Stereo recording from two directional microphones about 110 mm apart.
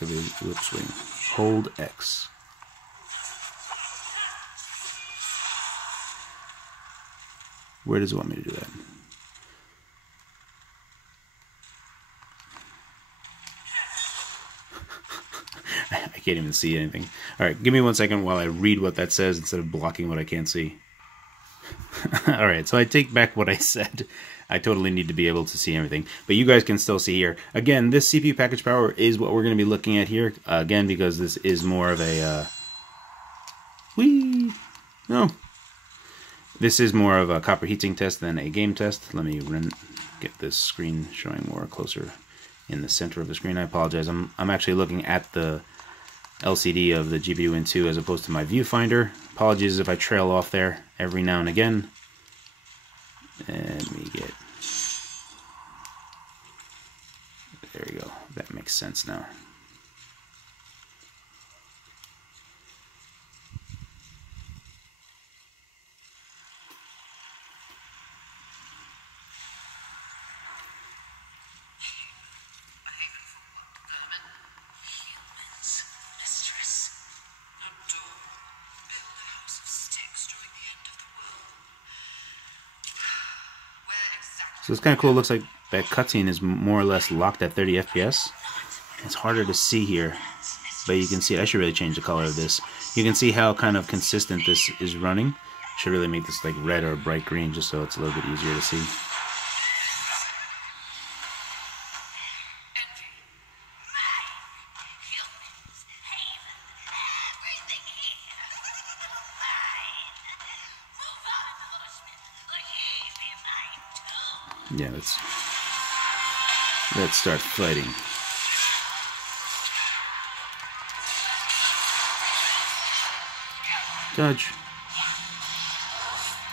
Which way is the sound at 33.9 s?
15° right (ahead or behind).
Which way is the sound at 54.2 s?
60° right (ahead or behind).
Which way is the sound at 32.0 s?
30° right (ahead or behind).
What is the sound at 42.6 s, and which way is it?
Speech, 5° right (ahead or behind).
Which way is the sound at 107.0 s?
65° right (ahead or behind).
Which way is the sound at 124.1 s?
20° right (ahead or behind).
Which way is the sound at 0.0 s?
35° right (ahead or behind).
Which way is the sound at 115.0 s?
50° right (ahead or behind).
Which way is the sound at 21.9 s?
20° right (ahead or behind).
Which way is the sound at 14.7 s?
15° right (ahead or behind).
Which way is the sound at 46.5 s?
20° right (ahead or behind).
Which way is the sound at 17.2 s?
5° right (ahead or behind).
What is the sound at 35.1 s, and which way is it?
Speech, 15° right (ahead or behind).